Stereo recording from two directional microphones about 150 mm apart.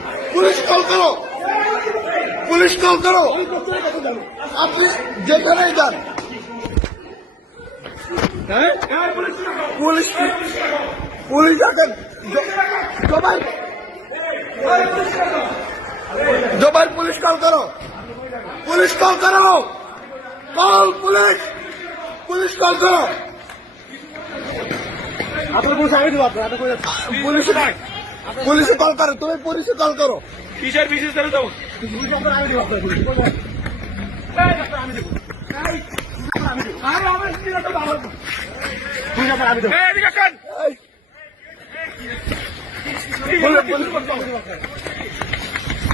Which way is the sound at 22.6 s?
10° right (ahead or behind).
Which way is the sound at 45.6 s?
Centre (ahead or behind).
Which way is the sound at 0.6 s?
10° left (ahead or behind).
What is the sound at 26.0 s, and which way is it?
A man's voice, 5° left (ahead or behind).